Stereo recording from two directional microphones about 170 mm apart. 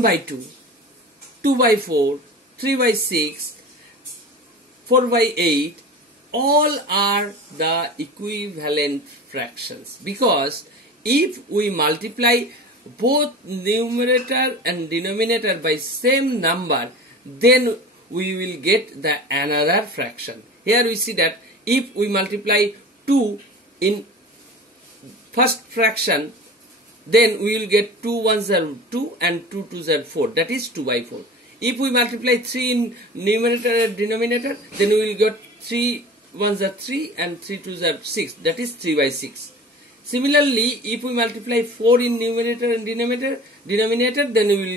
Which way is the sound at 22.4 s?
65° right (ahead or behind).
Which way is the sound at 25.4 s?
65° right (ahead or behind).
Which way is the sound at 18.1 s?
65° right (ahead or behind).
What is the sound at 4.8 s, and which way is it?
Speech, 70° right (ahead or behind).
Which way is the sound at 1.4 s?
60° right (ahead or behind).